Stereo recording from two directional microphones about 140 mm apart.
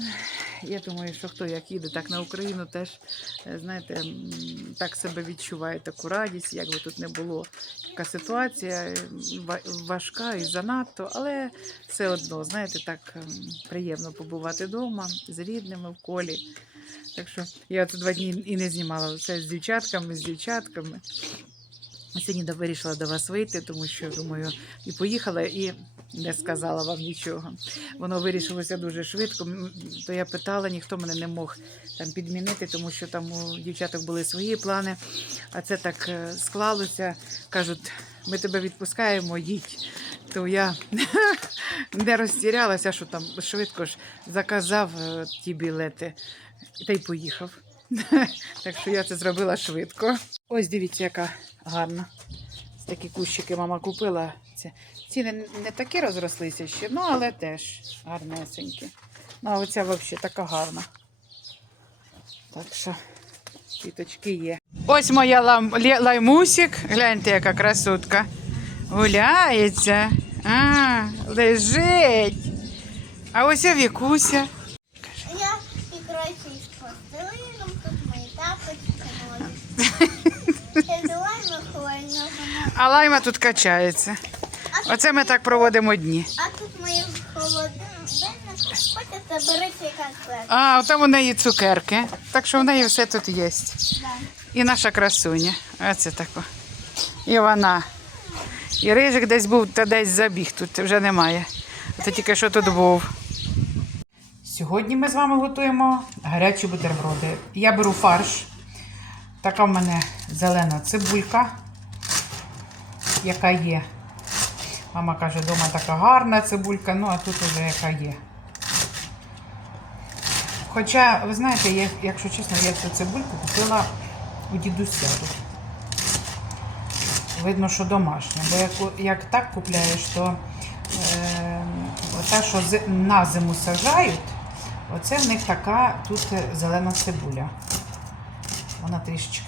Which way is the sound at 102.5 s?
Centre (ahead or behind).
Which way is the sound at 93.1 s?
15° right (ahead or behind).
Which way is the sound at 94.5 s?
Centre (ahead or behind).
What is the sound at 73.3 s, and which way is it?
Speech, 5° left (ahead or behind).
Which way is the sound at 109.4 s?
10° right (ahead or behind).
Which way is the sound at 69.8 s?
5° left (ahead or behind).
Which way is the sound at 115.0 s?
5° right (ahead or behind).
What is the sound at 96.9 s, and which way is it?
Speech, 20° right (ahead or behind).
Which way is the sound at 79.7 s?
Centre (ahead or behind).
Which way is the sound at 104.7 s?
20° right (ahead or behind).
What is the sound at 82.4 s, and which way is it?
Speech, 5° right (ahead or behind).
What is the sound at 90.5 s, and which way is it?
Speech, 10° right (ahead or behind).